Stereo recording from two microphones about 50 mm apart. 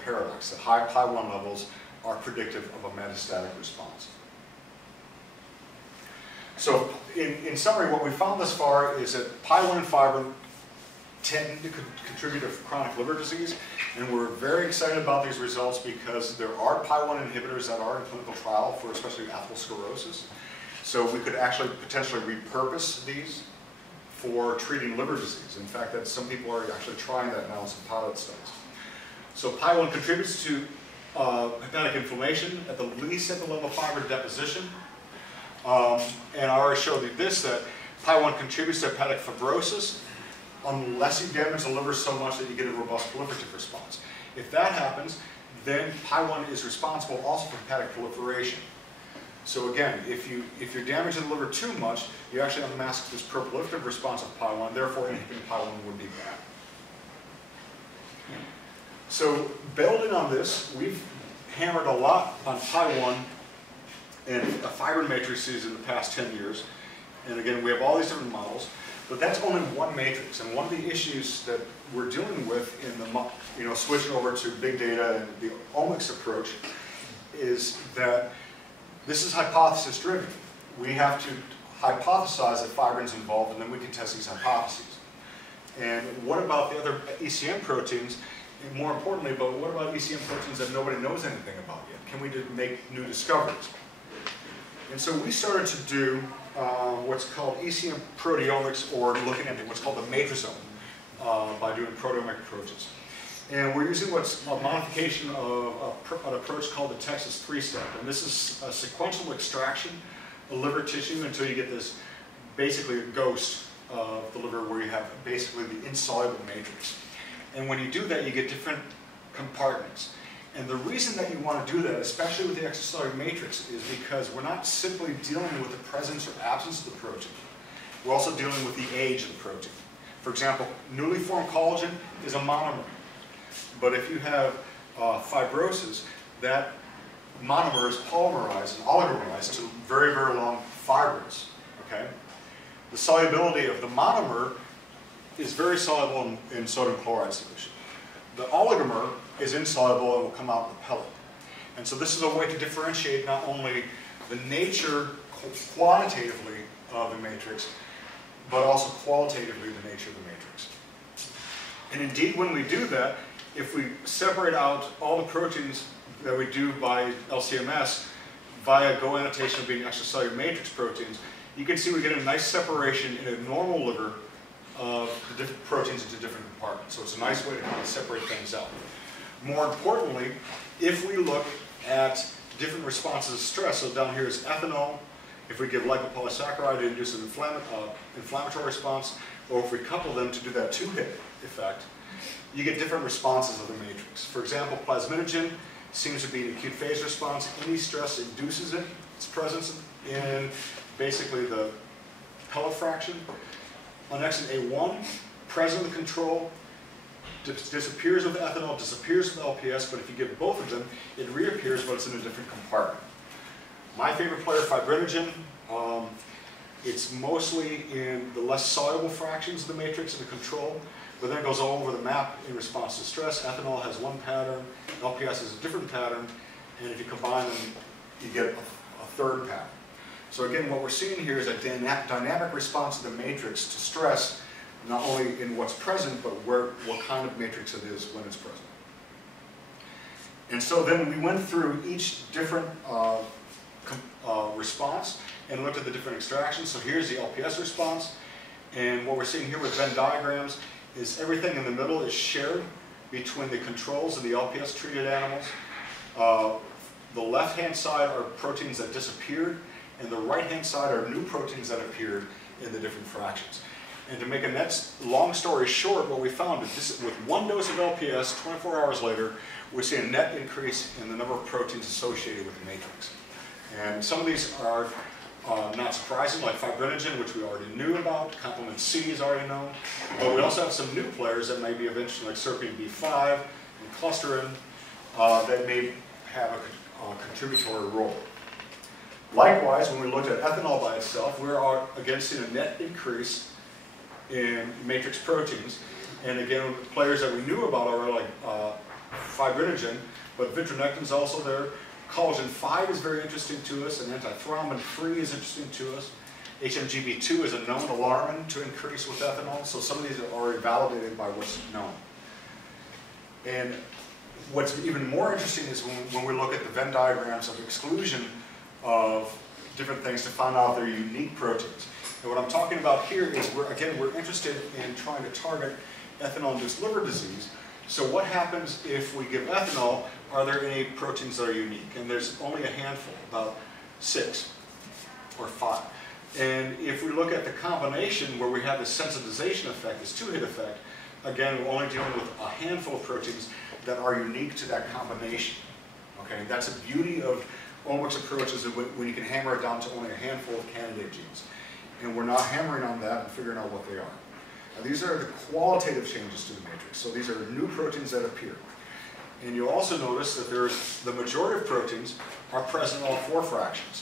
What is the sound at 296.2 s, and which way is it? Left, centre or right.
A man's voice, left.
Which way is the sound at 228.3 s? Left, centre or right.
Centre.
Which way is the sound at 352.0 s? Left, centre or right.
Left.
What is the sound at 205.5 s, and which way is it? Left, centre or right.
A man's voice, left.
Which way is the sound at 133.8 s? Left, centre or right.
Left.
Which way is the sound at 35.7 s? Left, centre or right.
Centre.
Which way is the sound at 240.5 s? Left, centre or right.
Left.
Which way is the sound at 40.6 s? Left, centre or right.
Left.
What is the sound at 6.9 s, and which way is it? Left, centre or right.
A man's voice, centre.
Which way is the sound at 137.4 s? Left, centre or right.
Left.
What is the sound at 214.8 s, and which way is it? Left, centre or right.
A man's voice, centre.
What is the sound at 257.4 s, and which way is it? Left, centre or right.
Speech, centre.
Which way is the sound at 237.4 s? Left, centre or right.
Left.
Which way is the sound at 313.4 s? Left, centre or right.
Left.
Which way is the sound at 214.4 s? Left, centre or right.
Left.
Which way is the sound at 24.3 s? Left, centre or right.
Centre.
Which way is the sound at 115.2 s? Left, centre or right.
Centre.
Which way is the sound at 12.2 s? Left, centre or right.
Left.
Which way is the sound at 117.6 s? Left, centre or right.
Centre.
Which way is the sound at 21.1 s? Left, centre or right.
Centre.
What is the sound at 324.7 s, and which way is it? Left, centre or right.
Speech, left.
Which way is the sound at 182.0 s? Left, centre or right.
Centre.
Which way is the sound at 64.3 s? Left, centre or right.
Centre.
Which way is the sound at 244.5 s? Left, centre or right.
Left.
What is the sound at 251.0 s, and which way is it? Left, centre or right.
Speech, left.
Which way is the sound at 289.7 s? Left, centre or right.
Left.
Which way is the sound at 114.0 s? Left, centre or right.
Left.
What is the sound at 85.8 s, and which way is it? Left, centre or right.
A man's voice, left.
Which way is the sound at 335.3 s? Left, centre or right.
Left.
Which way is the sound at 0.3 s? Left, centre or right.
Left.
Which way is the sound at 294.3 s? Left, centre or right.
Left.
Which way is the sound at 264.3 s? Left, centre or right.
Centre.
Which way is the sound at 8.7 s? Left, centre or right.
Centre.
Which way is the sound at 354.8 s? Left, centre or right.
Left.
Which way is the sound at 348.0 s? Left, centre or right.
Left.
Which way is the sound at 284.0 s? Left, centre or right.
Left.